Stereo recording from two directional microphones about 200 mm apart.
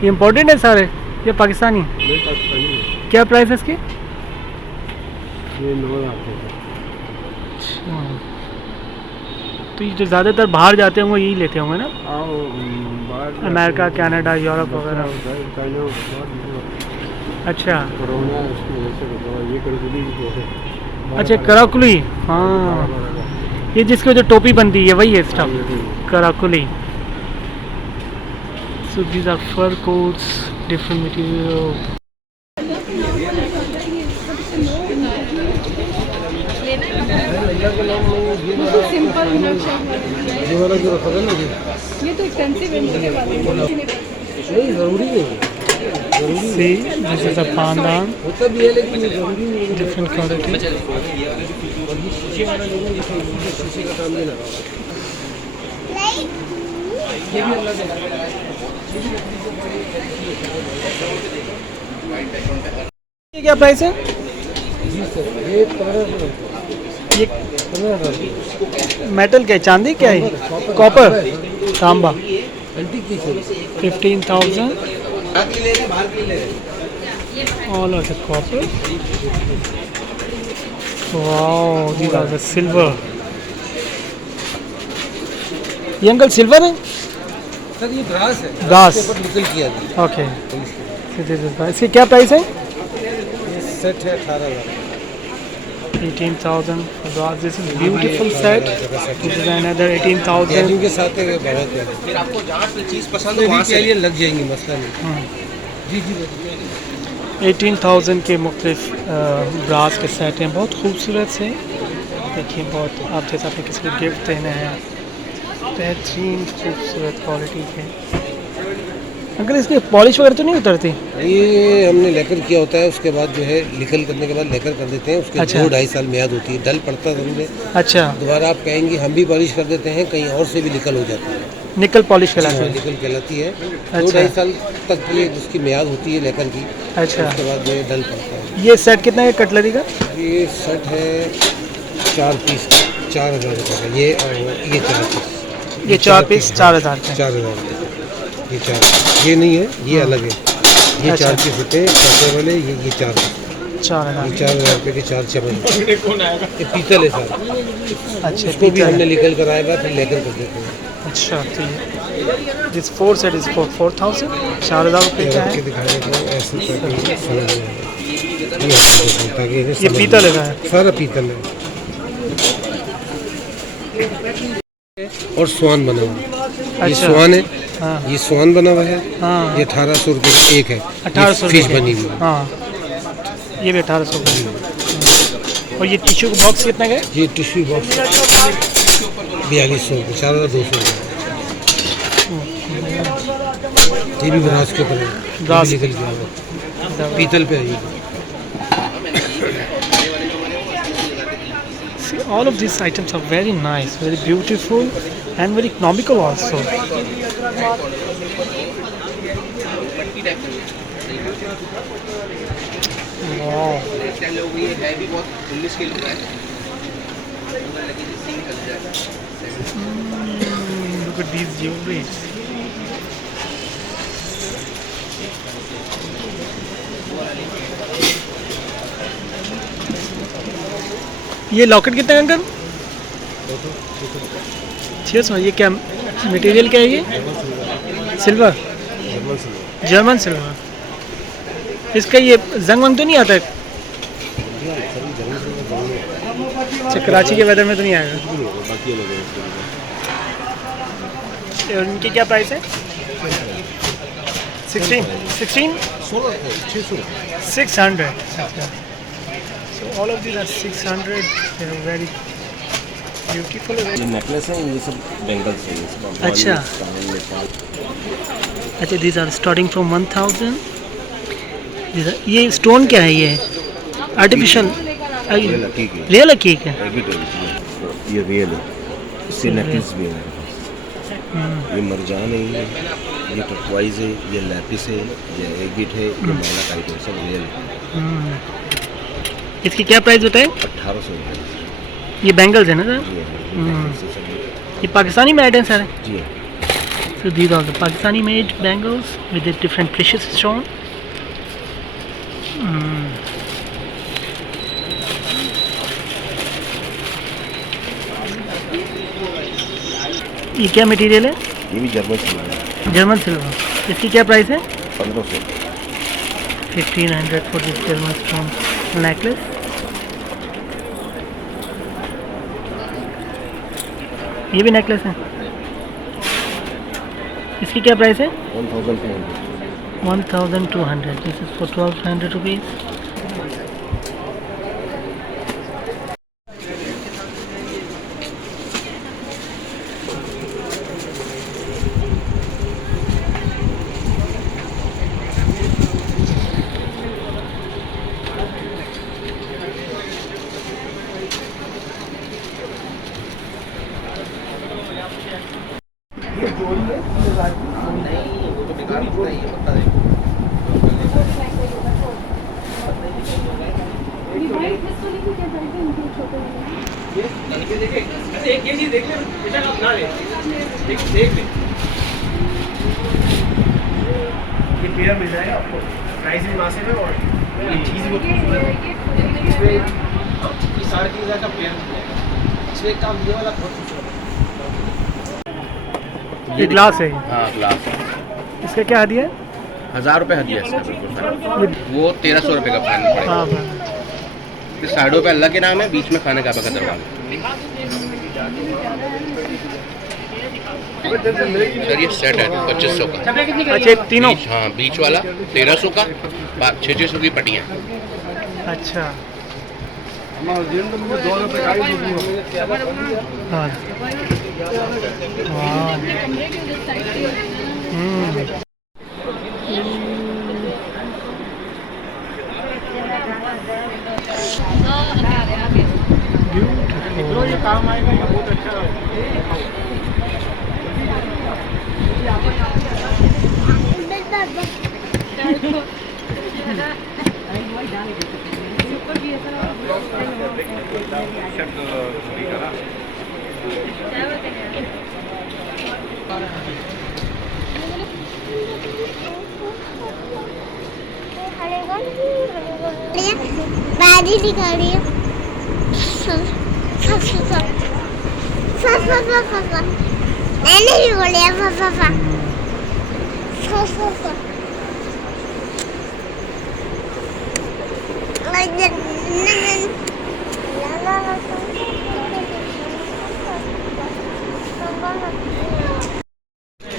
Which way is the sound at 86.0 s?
20° left (ahead or behind).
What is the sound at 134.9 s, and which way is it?
Speech, 60° left (ahead or behind).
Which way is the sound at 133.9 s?
5° left (ahead or behind).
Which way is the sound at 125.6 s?
50° left (ahead or behind).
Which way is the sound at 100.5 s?
55° left (ahead or behind).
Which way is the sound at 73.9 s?
Centre (ahead or behind).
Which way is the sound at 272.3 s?
5° left (ahead or behind).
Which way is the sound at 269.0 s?
Centre (ahead or behind).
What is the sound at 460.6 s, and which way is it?
A child's voice, 5° left (ahead or behind).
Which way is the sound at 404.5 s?
50° left (ahead or behind).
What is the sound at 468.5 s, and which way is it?
A child's voice, 20° left (ahead or behind).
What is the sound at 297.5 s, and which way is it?
Speech, 5° right (ahead or behind).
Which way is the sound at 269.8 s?
15° right (ahead or behind).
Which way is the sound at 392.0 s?
75° left (ahead or behind).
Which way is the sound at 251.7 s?
10° left (ahead or behind).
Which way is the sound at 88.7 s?
15° left (ahead or behind).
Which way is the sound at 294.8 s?
Centre (ahead or behind).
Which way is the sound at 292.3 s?
Centre (ahead or behind).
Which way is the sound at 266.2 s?
10° left (ahead or behind).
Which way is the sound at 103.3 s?
60° left (ahead or behind).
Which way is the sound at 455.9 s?
25° left (ahead or behind).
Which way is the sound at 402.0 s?
60° left (ahead or behind).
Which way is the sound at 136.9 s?
10° left (ahead or behind).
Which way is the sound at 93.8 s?
60° left (ahead or behind).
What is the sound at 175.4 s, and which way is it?
Speech, 45° left (ahead or behind).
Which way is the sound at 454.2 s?
25° left (ahead or behind).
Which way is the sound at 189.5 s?
50° left (ahead or behind).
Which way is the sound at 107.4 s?
5° left (ahead or behind).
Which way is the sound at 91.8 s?
10° left (ahead or behind).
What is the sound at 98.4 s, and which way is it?
Speech, 5° left (ahead or behind).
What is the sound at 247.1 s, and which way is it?
Speech, 10° right (ahead or behind).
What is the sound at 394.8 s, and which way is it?
Speech, 75° left (ahead or behind).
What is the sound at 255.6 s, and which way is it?
Speech, 5° left (ahead or behind).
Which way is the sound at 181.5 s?
50° left (ahead or behind).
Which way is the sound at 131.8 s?
5° left (ahead or behind).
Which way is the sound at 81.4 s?
Centre (ahead or behind).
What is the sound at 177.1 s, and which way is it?
Speech, 50° left (ahead or behind).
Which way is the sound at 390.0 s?
90° left.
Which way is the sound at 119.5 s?
10° left (ahead or behind).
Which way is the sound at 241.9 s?
5° left (ahead or behind).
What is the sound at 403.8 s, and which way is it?
Speech, 5° left (ahead or behind).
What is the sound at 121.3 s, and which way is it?
Speech, 55° left (ahead or behind).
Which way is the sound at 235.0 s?
Centre (ahead or behind).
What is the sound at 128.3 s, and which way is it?
Speech, 55° left (ahead or behind).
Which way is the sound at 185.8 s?
Centre (ahead or behind).